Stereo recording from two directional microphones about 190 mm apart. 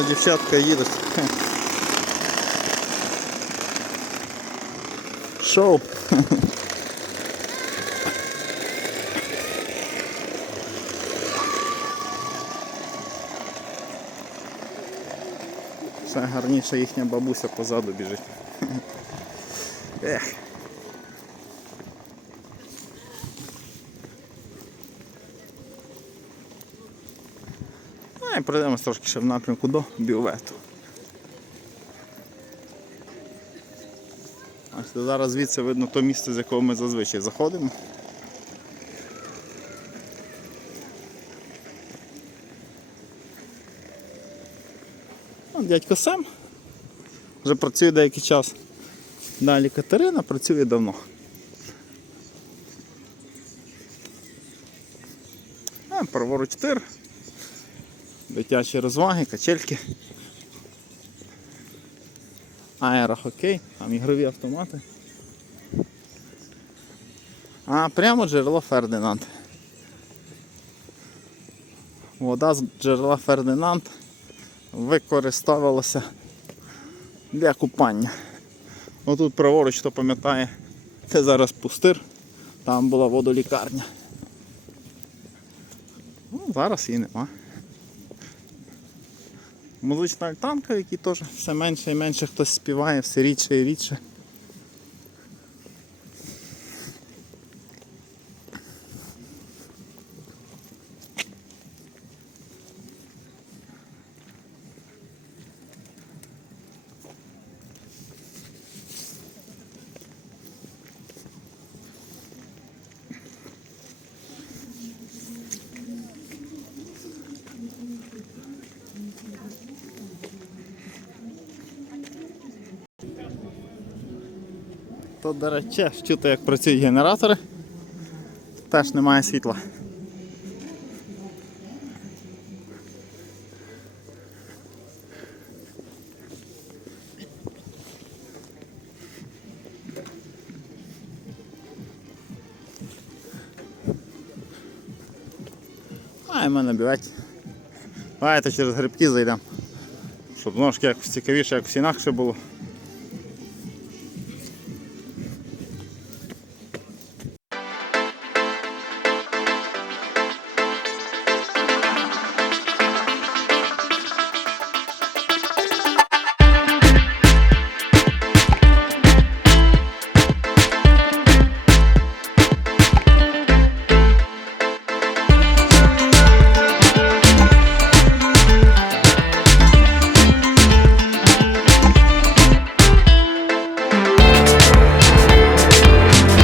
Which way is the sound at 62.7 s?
30° left (ahead or behind).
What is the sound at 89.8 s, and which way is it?
Speech, 10° left (ahead or behind).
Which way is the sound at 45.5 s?
45° left (ahead or behind).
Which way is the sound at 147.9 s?
10° left (ahead or behind).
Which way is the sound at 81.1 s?
30° left (ahead or behind).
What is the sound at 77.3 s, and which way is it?
Speech, 25° left (ahead or behind).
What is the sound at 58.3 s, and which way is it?
Speech, 35° left (ahead or behind).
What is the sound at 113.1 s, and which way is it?
Dog, 10° left (ahead or behind).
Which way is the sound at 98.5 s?
20° left (ahead or behind).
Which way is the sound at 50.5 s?
5° left (ahead or behind).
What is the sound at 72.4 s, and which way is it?
Speech, 25° left (ahead or behind).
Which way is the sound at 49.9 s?
25° left (ahead or behind).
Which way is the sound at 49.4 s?
50° left (ahead or behind).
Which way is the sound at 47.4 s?
20° left (ahead or behind).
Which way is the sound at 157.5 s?
Centre (ahead or behind).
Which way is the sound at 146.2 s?
30° left (ahead or behind).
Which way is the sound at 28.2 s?
10° left (ahead or behind).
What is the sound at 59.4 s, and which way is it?
Speech, 10° left (ahead or behind).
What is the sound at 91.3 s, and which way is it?
Speech, 35° left (ahead or behind).